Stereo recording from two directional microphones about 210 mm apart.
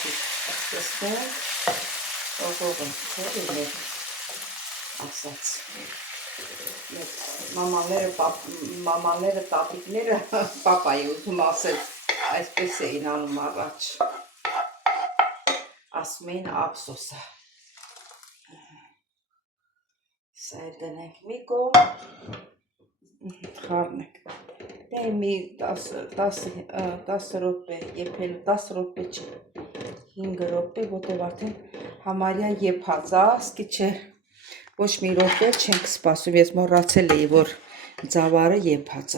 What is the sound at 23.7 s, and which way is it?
Speech, 35° right (ahead or behind).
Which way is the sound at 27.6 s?
25° right (ahead or behind).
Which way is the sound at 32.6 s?
25° right (ahead or behind).